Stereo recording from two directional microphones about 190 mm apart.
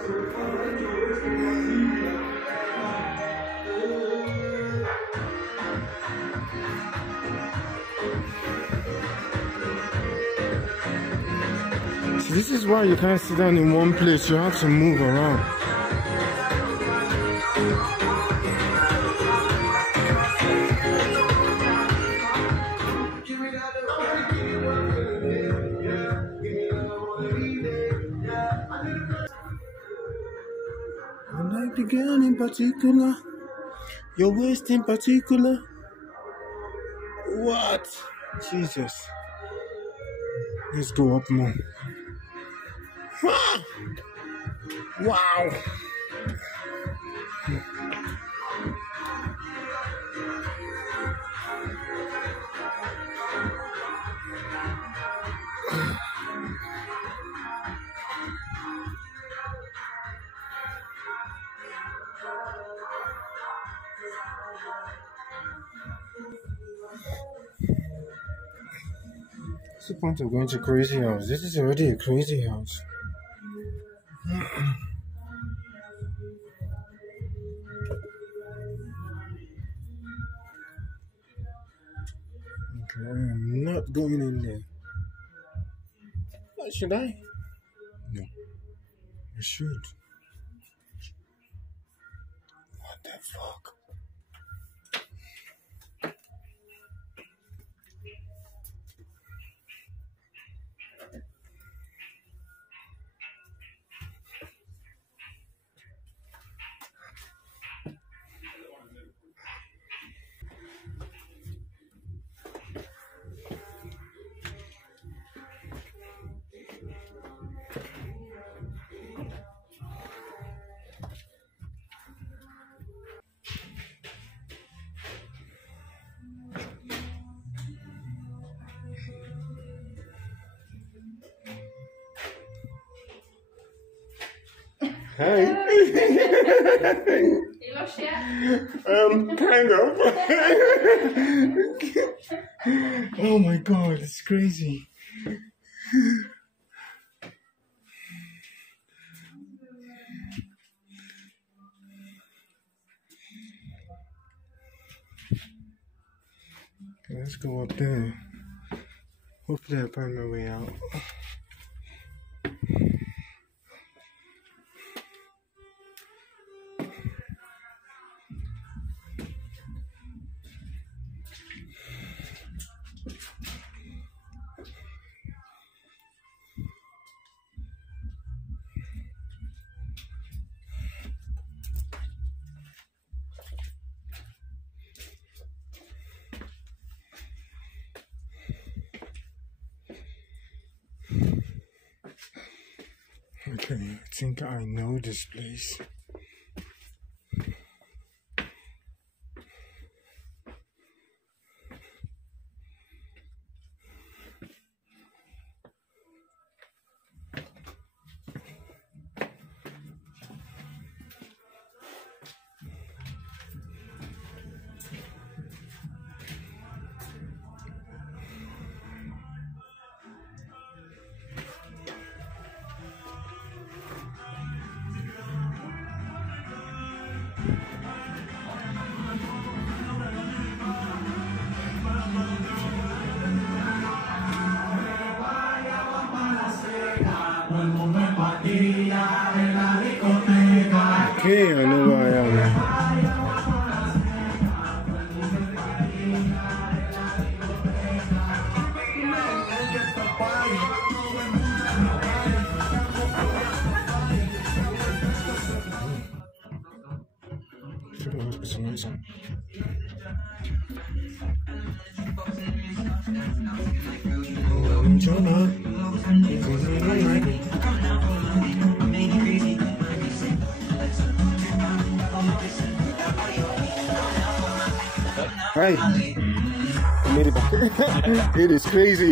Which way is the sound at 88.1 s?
55° left (ahead or behind).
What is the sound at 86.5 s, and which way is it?
Speech, 40° left (ahead or behind).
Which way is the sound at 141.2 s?
45° left (ahead or behind).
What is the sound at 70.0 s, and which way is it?
Speech, 35° left (ahead or behind).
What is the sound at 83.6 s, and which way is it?
Speech, 45° left (ahead or behind).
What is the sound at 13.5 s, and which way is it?
Speech, 35° left (ahead or behind).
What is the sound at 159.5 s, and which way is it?
Speech, 55° left (ahead or behind).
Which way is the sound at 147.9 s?
45° left (ahead or behind).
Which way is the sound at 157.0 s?
50° left (ahead or behind).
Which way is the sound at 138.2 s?
40° left (ahead or behind).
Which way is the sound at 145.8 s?
45° left (ahead or behind).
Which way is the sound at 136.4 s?
35° left (ahead or behind).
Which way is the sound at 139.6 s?
45° left (ahead or behind).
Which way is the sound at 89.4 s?
55° left (ahead or behind).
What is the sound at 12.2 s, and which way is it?
Speech, 35° left (ahead or behind).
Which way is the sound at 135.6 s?
50° left (ahead or behind).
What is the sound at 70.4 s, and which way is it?
Speech, 20° left (ahead or behind).